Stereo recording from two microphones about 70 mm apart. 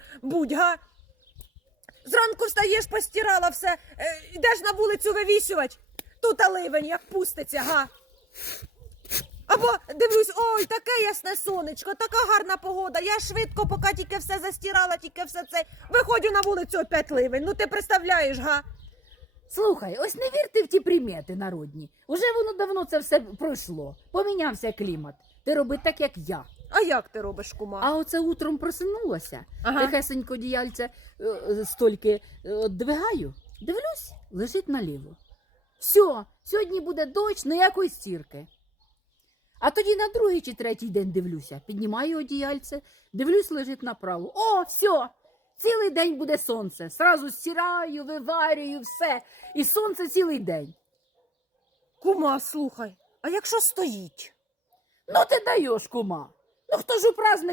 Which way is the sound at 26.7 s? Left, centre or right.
Right.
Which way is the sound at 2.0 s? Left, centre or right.
Right.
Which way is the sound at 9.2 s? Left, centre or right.
Right.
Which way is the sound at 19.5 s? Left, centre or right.
Left.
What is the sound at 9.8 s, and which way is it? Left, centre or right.
Speech, right.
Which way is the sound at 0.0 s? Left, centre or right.
Right.